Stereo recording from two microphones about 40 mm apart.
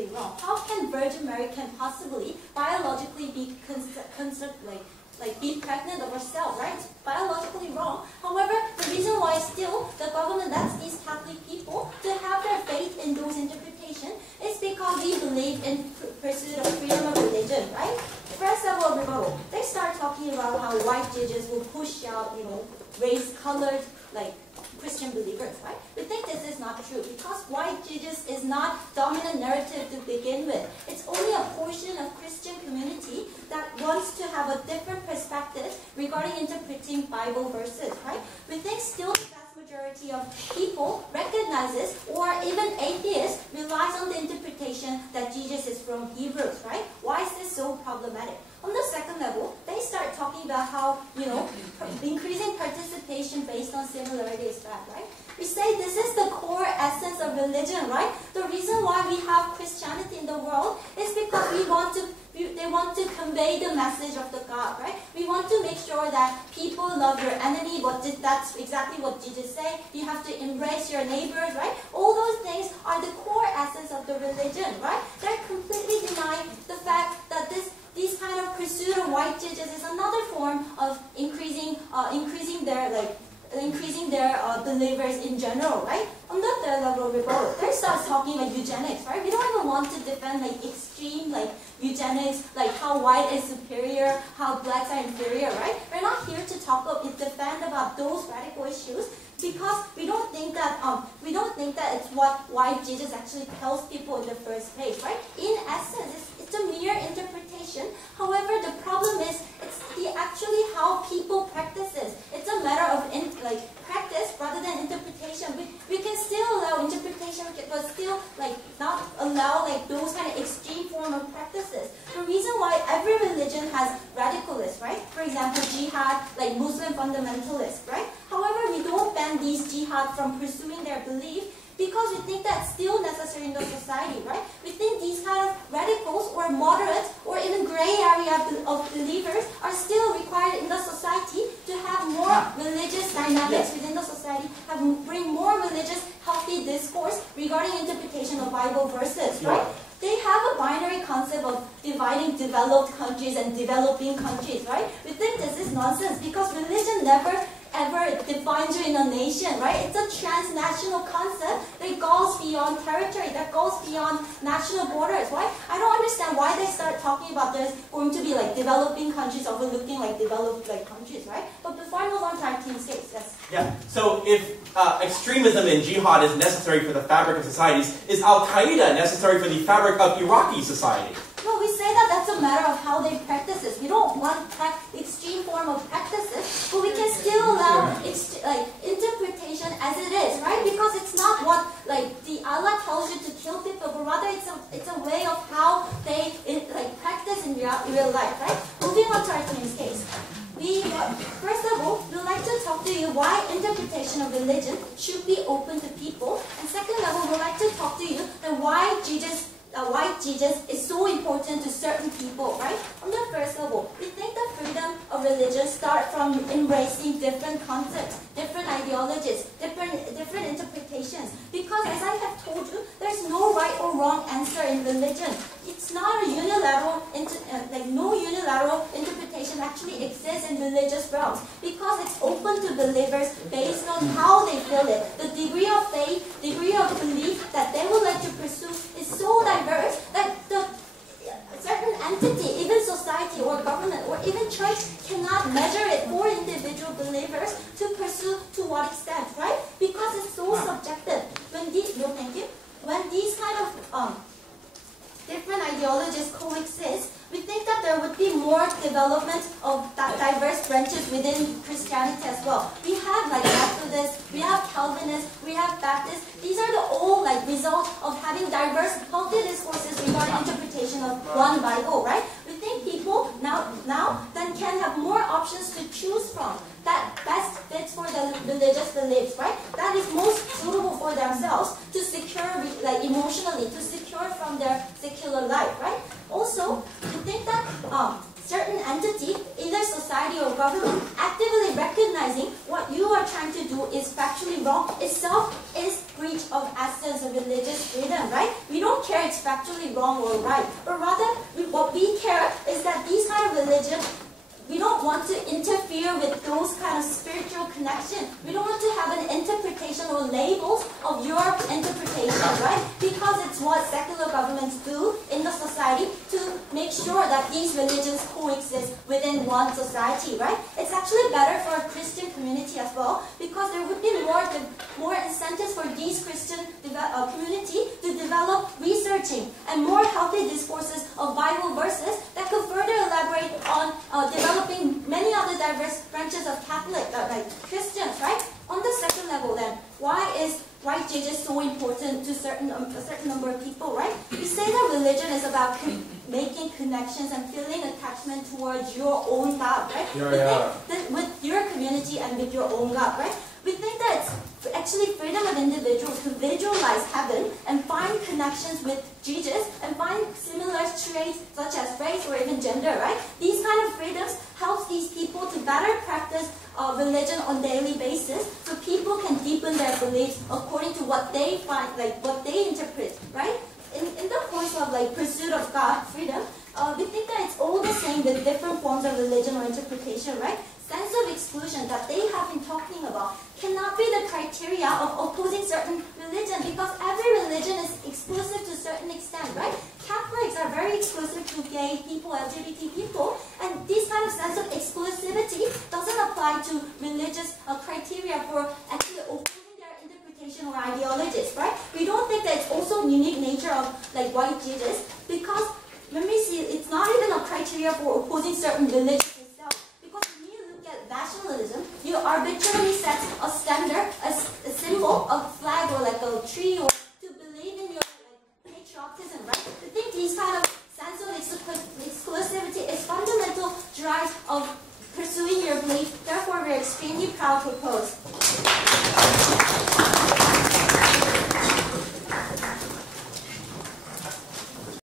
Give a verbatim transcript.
wrong. How can Virgin Mary can possibly biologically be considered like like be pregnant of herself, right? Biologically wrong. However, the reason why still the government lets these Catholic people to have their faith in those interpretations is because we believe in pursuit of freedom of religion, right? First of all, rebuttal. They start talking about how white judges will push out, you know, race-colored like Christian believers, right? We think this is not true because white judges is not dominant narrative to begin with. It's only a portion of Christian community that wants to have a different perspective regarding interpreting Bible verses, right? We think still the vast majority of people recognizes or even atheists relies on the interpretation that Jesus is from Hebrews, right? Why is this so problematic? On the second level, they start talking about how, you know, increasing participation based on similarity is bad, right? We say this is the core essence of religion, right? The reason why we have Christianity in the world is because we want to, we, they want to convey the message of the God, right? We want to make sure that people love your enemy, but that's exactly what Jesus said. You have to embrace your neighbors, right? All those things are the core essence of the religion, right? They're completely denying the fact that this These kind of pursuit of white judges is another form of increasing, uh, increasing their like, increasing their uh, believers in general, right? On the third level of rebuttal, they start talking like eugenics, right? We don't even want to defend like extreme like eugenics, like how white is superior, how blacks are inferior, right? We're not here to talk about defend about those radical issues. Because we don't think that um we don't think that it's what white Jesus actually tells people in the first place, right? In essence, it's, it's a mere interpretation. However, the problem is it's the actually how people practice it. It's a matter of in, like practice rather than interpretation. We we can still allow interpretation, but still like not allow like those kind of extreme form of practices. The reason why every religion has radicalists, right? For example, jihad, like Muslim fundamentalists, right? However, we don't ban these jihad from pursuing their belief because we think that's still necessary in the society, right? We think these kind of radicals or moderates or even gray area of believers are still required in the society to have more religious dynamics within the society, have bring more religious healthy discourse regarding interpretation of Bible verses, right? They have a binary concept of dividing developed countries and developing countries, right? We think this is nonsense because religion never ever defines you in a nation, right? It's a transnational concept that goes beyond territory, that goes beyond national borders, right? I don't understand why they start talking about there's going to be like developing countries overlooking like developed like countries, right? But before I move on to our team's case, yes. Yeah, so if uh, extremism and jihad is necessary for the fabric of societies, is Al-Qaeda necessary for the fabric of Iraqi society? No, we say that that's a matter of how they practice it. We don't want extreme form of practices, but we can still allow like interpretation as it is, right? Because it's not what like the Allah tells you to kill people, but rather it's a it's a way of how they it, like practice in real, real life, right? Moving on to our team's case. We, first of all, we would like to talk to you why interpretation of religion should be open to people, and second level, we would like to talk to you that why Jesus. Uh, white Jesus is so important to certain people, right? On the first level, we think the freedom of religion starts from embracing different concepts, different ideologies, different different interpretations. Because as I have told you, there is no right or wrong answer in religion. It's not a unilateral, inter uh, like no unilateral interpretation actually exists in religious realms, because it's open to believers based on how they feel it. The degree of faith, degree of belief that they would like to pursue is so diverse that the certain entity, even society or government or even church, cannot measure it for individual believers to pursue to what extent, right? Because it's so subjective. When these, no, thank you. When these kind of um, different ideologies coexist, we think that there would be more development of diverse branches within Christianity as well. We have like Methodists, we have Calvinists, we have Baptists. These are the all like results of having diverse, healthy discourses regarding interpretation of one Bible, right? We think people now, now then can have more options to choose from that best fits for their religious beliefs, right? That is most suitable for themselves to secure, like emotionally, to secure from their secular life, right? Also, we think that um, certain entity, either society or government, actively recognizing what you are trying to do is factually wrong itself is breach of essence of religious freedom, right? We don't care it's factually wrong or right, but rather we, what we care is that these kind of religion, we don't want to interfere with those kind of spiritual connections. We don't want to have an interpretation or labels of your interpretation, right? Because it's what secular governments do in the society to make sure that these religions coexist within one society, right? It's actually better for a Christian community as well, because there would be more, more incentives for these Christian uh, community to develop researching and more healthy discourses of Bible verses that could further elaborate on uh, developing many other diverse branches of Catholic, uh, like Christians, right? On the second level then, why is white Jesus so important to certain, um, a certain number of people, right? We say that religion is about con making connections and feeling attachment towards your own God, right? Yeah, we yeah. think that with your community and with your own God, right? We think that it's actually freedom of individuals to visualize heaven and find connections with Jesus and find similar traits such as race or even gender, right? These kind of freedoms helps these people to better practice uh, religion on a daily basis, so people can deepen their beliefs according to what they find, like what they interpret, right? In, in the course of like pursuit of God, freedom, uh, we think that it's all the same with different forms of religion or interpretation, right? Sense of exclusion that they have been talking about cannot be the criteria of opposing certain religion, because every religion is exclusive to a certain extent, right? Catholics are very exclusive to gay people, L G B T people, and this kind of sense of exclusivity doesn't apply to religious uh, criteria for actually opposing their interpretation or ideologies, right? We don't think that it's also unique nature of like white Jesus, because when we see it's not even a criteria for opposing certain religions. Nationalism, you arbitrarily set a standard, a, a symbol, a flag or like a tree, or to believe in your like, patriotism, right? I think these kind of sense of exclusivity is fundamental drive of pursuing your belief. Therefore, we are extremely proud to oppose.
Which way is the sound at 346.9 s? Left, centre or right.
Centre.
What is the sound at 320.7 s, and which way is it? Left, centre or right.
A woman's voice, centre.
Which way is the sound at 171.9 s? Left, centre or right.
Centre.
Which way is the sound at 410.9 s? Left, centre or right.
Centre.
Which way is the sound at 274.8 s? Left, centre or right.
Centre.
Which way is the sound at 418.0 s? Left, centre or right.
Left.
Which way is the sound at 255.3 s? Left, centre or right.
Centre.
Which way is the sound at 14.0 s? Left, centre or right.
Centre.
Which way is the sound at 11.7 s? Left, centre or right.
Centre.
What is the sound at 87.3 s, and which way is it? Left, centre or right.
A woman's voice, centre.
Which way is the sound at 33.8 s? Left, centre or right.
Centre.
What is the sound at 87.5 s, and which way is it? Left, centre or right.
A woman's voice, centre.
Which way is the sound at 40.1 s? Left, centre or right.
Centre.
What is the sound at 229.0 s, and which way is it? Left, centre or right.
A woman's voice, centre.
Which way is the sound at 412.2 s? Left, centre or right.
Centre.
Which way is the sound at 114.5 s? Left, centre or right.
Centre.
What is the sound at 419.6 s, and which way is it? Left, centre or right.
Clapping, centre.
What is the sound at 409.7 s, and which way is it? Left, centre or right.
Clapping, left.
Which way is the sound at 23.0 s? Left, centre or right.
Centre.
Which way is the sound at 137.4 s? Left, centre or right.
Centre.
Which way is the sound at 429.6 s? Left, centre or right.
Centre.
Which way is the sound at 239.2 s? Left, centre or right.
Centre.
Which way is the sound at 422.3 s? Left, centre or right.
Centre.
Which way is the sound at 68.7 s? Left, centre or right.
Centre.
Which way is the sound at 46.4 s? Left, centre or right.
Centre.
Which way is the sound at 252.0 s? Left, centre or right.
Centre.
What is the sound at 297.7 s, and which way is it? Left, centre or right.
A woman's voice, centre.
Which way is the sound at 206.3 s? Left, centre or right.
Centre.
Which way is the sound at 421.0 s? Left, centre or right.
Centre.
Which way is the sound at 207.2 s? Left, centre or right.
Centre.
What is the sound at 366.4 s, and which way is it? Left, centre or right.
A woman's voice, centre.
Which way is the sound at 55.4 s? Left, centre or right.
Centre.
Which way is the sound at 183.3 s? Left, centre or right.
Centre.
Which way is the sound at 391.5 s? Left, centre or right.
Centre.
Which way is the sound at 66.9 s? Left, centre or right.
Centre.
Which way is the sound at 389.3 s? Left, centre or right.
Centre.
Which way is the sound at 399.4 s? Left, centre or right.
Left.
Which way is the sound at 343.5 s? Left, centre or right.
Centre.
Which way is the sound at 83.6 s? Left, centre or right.
Centre.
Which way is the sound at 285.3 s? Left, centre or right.
Centre.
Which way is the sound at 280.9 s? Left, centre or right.
Centre.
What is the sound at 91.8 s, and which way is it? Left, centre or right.
A woman's voice, centre.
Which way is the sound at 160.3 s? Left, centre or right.
Centre.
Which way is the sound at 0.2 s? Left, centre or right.
Centre.